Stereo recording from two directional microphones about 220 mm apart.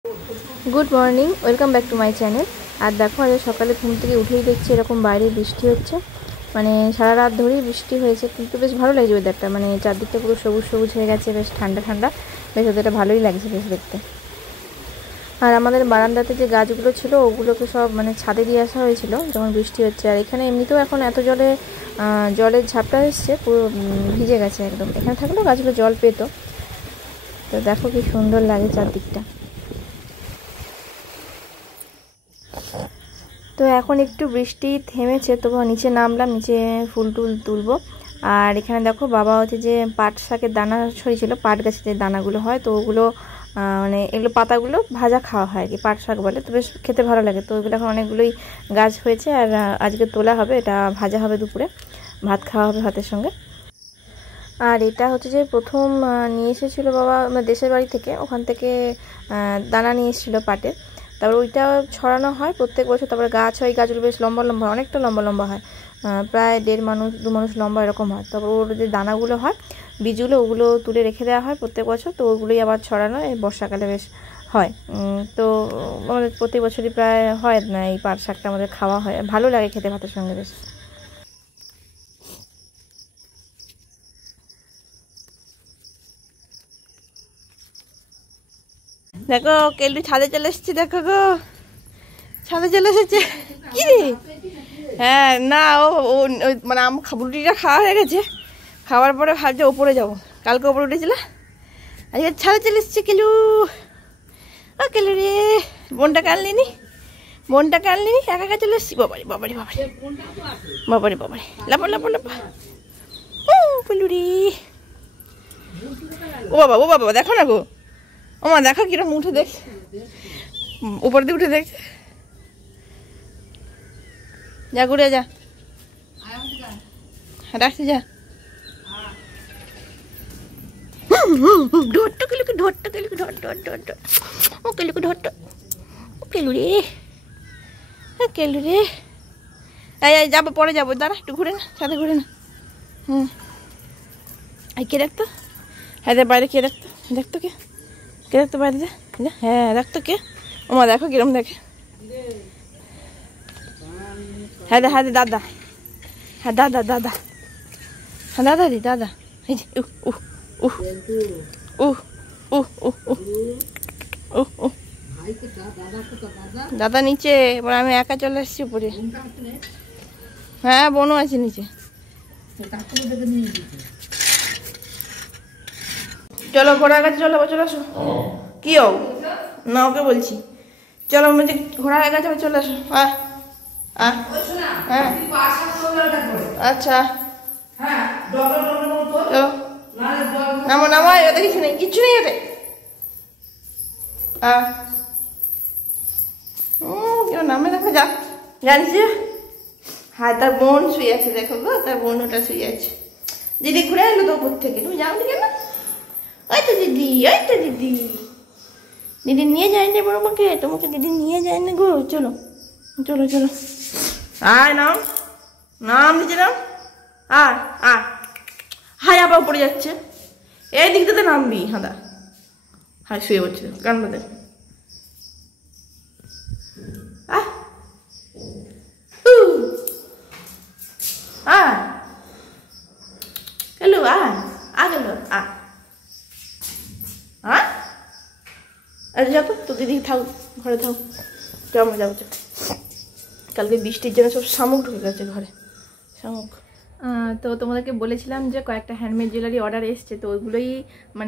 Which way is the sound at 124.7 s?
Centre (ahead or behind).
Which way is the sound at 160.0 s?
Centre (ahead or behind).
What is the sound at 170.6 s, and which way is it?
Speech, centre (ahead or behind).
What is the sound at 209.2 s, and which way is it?
A woman's voice, centre (ahead or behind).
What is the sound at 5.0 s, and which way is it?
Speech, 15° left (ahead or behind).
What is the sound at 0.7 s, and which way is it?
Speech, 15° left (ahead or behind).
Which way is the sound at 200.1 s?
10° right (ahead or behind).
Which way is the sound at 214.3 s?
10° left (ahead or behind).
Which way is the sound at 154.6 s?
10° right (ahead or behind).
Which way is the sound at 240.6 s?
5° right (ahead or behind).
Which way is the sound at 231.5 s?
Centre (ahead or behind).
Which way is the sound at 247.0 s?
5° left (ahead or behind).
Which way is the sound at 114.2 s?
Centre (ahead or behind).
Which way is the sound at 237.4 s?
5° right (ahead or behind).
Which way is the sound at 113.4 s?
Centre (ahead or behind).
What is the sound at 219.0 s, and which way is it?
A woman's voice, centre (ahead or behind).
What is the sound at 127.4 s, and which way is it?
Speech, centre (ahead or behind).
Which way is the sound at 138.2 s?
Centre (ahead or behind).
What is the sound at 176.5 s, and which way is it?
A woman's voice, centre (ahead or behind).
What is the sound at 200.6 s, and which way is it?
A woman's voice, centre (ahead or behind).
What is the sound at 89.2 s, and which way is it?
Speech, 5° left (ahead or behind).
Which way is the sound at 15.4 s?
10° left (ahead or behind).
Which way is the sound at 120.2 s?
Centre (ahead or behind).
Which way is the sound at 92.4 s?
5° left (ahead or behind).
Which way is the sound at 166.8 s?
Centre (ahead or behind).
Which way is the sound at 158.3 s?
Centre (ahead or behind).